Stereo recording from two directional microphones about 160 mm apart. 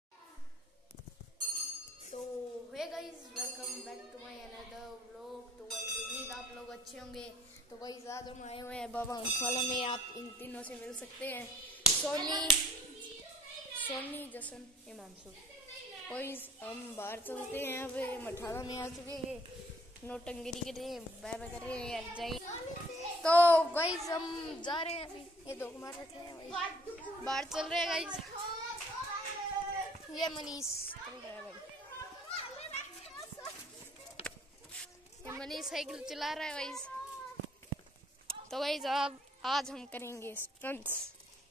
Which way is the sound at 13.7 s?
10° left (ahead or behind).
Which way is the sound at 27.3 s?
Centre (ahead or behind).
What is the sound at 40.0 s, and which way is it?
Speech, 15° left (ahead or behind).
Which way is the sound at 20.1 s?
5° left (ahead or behind).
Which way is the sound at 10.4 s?
10° left (ahead or behind).